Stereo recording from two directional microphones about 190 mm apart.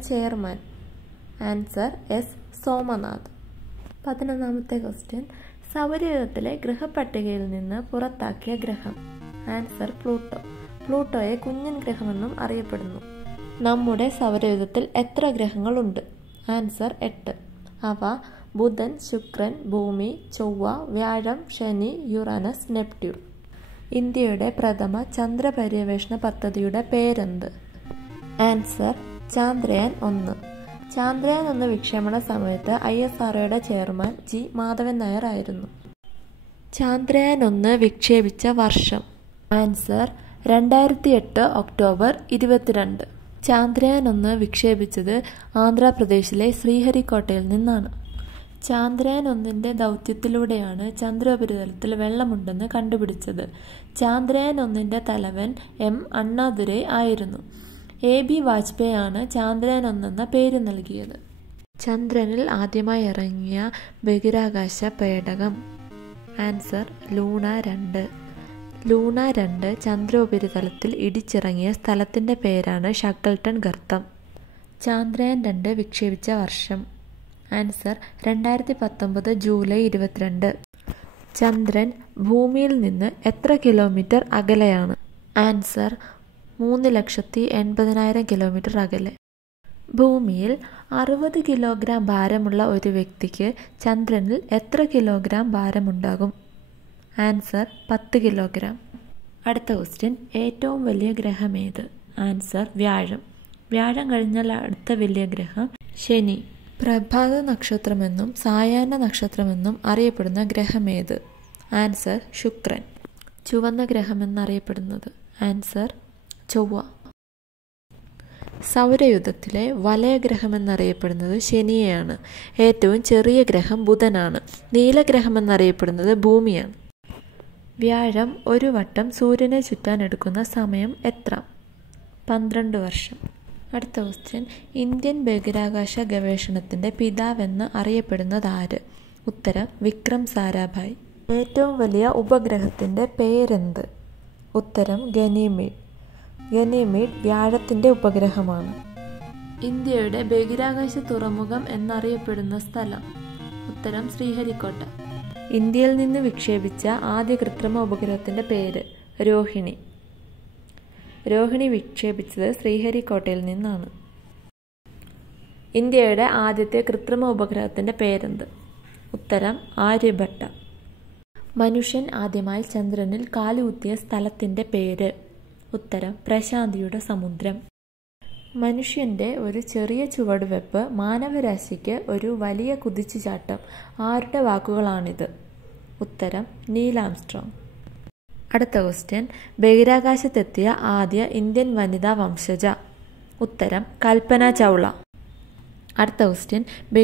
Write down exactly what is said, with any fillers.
chairman? Answer S. Somanath. പതിനൊന്നാമത്തെ question. സൗരയൂഥത്തിലെ ഗ്രഹപ്പട്ടികയിൽ നിന്ന് പുറത്താക്കിയ ഗ്രഹം. Answer Pluto. പ്ലൂട്ടോയെ കുഞ്ഞൻ ഗ്രഹമെന്നും അറിയപ്പെടുന്നു. നമ്മുടെ സൗരയൂഥത്തിൽ എത്ര ഗ്രഹങ്ങളുണ്ട്? ആൻസർ എട്ട്. അവ ബുധൻ, ശുക്രൻ, ഭൂമി, ചൊവ്വ, വ്യാഴം, ശനി, യുറാനസ്, നെപ്റ്റ്യൂൺ. ഇന്ത്യയുടെ പ്രഥമ ചന്ദ്രപര്യവേഷണ പദ്ധതിയുടെ പേരെന്ത്? ആൻസർ ചാന്ദ്രയാൻ ഒന്ന്. ചാന്ദ്രയാൻ ഒന്ന് വിക്ഷേപണ സമയത്ത് ഐ എസ് ആർ ഒയുടെ ചെയർമാൻ ജി മാധവൻ നായർ ആയിരുന്നു. ചാന്ദ്രയാൻ ഒന്ന് വിക്ഷേപിച്ച വർഷം. ആൻസർ രണ്ടായിരത്തി എട്ട് ഒക്ടോബർ ഇരുപത്തിരണ്ട്. ചാന്ദ്രയാൻ ഒന്ന് വിക്ഷേപിച്ചത് ആന്ധ്രാപ്രദേശിലെ ശ്രീഹരിക്കോട്ടയിൽ നിന്നാണ്. ചാന്ദ്രയാൻ ഒന്നിൻ്റെ ദൗത്യത്തിലൂടെയാണ് ചന്ദ്രോപരിതലത്തിൽ വെള്ളമുണ്ടെന്ന് കണ്ടുപിടിച്ചത്. ചാന്ദ്രയാൻ ഒന്നിൻ്റെ തലവൻ എം അണ്ണാദുരൈ ആയിരുന്നു. എ ബി വാജ്പേയി ആണ് ചാന്ദ്രയാൻ ഒന്നെന്ന പേര് നൽകിയത്. ചന്ദ്രനിൽ ആദ്യമായി ഇറങ്ങിയ ബഹിരാകാശ പേടകം. ആൻസർ ലൂണ രണ്ട്. ലൂണ രണ്ട് ചന്ദ്രോപരിതലത്തിൽ ഇടിച്ചിറങ്ങിയ സ്ഥലത്തിൻ്റെ പേരാണ് ഷക്കിൾട്ടൺ ഗർത്തം. ചാന്ദ്രയാൻ രണ്ട് വിക്ഷേപിച്ച വർഷം. ആൻസർ രണ്ടായിരത്തി പത്തൊമ്പത് ജൂലൈ ഇരുപത്തിരണ്ട്. ചന്ദ്രൻ ഭൂമിയിൽ നിന്ന് എത്ര കിലോമീറ്റർ അകലെയാണ്? ആൻസർ മൂന്ന് ലക്ഷത്തി എൺപതിനായിരം കിലോമീറ്റർ അകലെ. ഭൂമിയിൽ അറുപത് കിലോഗ്രാം ഭാരമുള്ള ഒരു വ്യക്തിക്ക് ചന്ദ്രനിൽ എത്ര കിലോഗ്രാം ഭാരമുണ്ടാകും? ആൻസർ പത്ത് കിലോഗ്രാം. അടുത്ത ക്വസ്റ്റ്യൻ. ഏറ്റവും വലിയ ഗ്രഹം ഏത്? ആൻസർ വ്യാഴം. വ്യാഴം കഴിഞ്ഞാൽ അടുത്ത വലിയ ഗ്രഹം ശനി. പ്രഭാത നക്ഷത്രമെന്നും സായാഹ്ന നക്ഷത്രമെന്നും അറിയപ്പെടുന്ന ഗ്രഹം ഏത്? ആൻസർ ശുക്രൻ. ചുവന്ന ഗ്രഹമെന്നറിയപ്പെടുന്നത്. ആൻസർ ചൊവ്വ. സൗരയൂഥത്തിലെ വലയഗ്രഹമെന്നറിയപ്പെടുന്നത് ശനിയെയാണ്. ഏറ്റവും ചെറിയ ഗ്രഹം ബുധനാണ്. നീലഗ്രഹമെന്നറിയപ്പെടുന്നത് ഭൂമിയാണ്. വ്യാഴം ഒരു വട്ടം സൂര്യനെ ചുറ്റാൻ എടുക്കുന്ന സമയം എത്ര? പന്ത്രണ്ട് വർഷം. അടുത്ത ക്വസ്റ്റ്യൻ. ഇന്ത്യൻ ബഹിരാകാശ ഗവേഷണത്തിൻ്റെ പിതാവെന്ന് അറിയപ്പെടുന്നത് ആര്? ഉത്തരം വിക്രം സാരാഭായ്. ഏറ്റവും വലിയ ഉപഗ്രഹത്തിൻ്റെ പേരെന്ത്? ഉത്തരം ഗനീമീഡ്. ഗനീമീഡ് വ്യാഴത്തിൻ്റെ ഉപഗ്രഹമാണ്. ഇന്ത്യയുടെ ബഹിരാകാശ തുറമുഖം എന്നറിയപ്പെടുന്ന സ്ഥലം. ഉത്തരം ശ്രീഹരിക്കോട്ട. ഇന്ത്യയിൽ നിന്ന് വിക്ഷേപിച്ച ആദ്യ കൃത്രിമ ഉപഗ്രഹത്തിൻ്റെ പേര് രോഹിണി. രോഹിണി വിക്ഷേപിച്ചത് ശ്രീഹരിക്കോട്ടയിൽ നിന്നാണ്. ഇന്ത്യയുടെ ആദ്യത്തെ കൃത്രിമ ഉപഗ്രഹത്തിൻ്റെ പേരെന്ത്? ഉത്തരം ആര്യഭട്ട. മനുഷ്യൻ ആദ്യമായി ചന്ദ്രനിൽ കാലുകുത്തിയ സ്ഥലത്തിൻ്റെ പേര്? ഉത്തരം പ്രശാന്തിയുടെ സമുദ്രം. മനുഷ്യൻ്റെ ഒരു ചെറിയ ചുവടുവെപ്പ് മാനവരാശിക്ക് ഒരു വലിയ കുതിച്ചുചാട്ടം. ആരുടെ വാക്കുകളാണിത്? ഉത്തരം നീൽ ആംസ്ട്രോങ്. അടുത്ത ക്വസ്റ്റ്യൻ. ബഹിരാകാശത്തെത്തിയ ആദ്യ ഇന്ത്യൻ വനിതാ വംശജ. ഉത്തരം കൽപ്പന ചൗള. അടുത്ത ക്വസ്റ്റ്യൻ.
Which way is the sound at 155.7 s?
30° right (ahead or behind).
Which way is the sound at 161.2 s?
25° right (ahead or behind).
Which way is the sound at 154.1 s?
25° right (ahead or behind).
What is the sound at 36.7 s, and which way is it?
A woman's voice, 45° right (ahead or behind).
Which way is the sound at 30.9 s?
20° right (ahead or behind).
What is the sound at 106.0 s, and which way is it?
A woman's voice, 50° right (ahead or behind).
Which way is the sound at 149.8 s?
20° right (ahead or behind).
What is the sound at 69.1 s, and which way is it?
A woman's voice, 40° right (ahead or behind).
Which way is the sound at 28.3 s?
30° right (ahead or behind).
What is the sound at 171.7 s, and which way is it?
Speech, 25° right (ahead or behind).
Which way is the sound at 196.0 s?
45° right (ahead or behind).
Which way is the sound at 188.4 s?
45° right (ahead or behind).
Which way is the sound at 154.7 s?
Centre (ahead or behind).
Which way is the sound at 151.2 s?
Centre (ahead or behind).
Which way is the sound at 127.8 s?
35° right (ahead or behind).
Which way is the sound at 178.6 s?
30° right (ahead or behind).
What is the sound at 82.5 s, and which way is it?
A woman's voice, 40° right (ahead or behind).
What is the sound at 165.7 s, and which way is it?
Speech, 20° right (ahead or behind).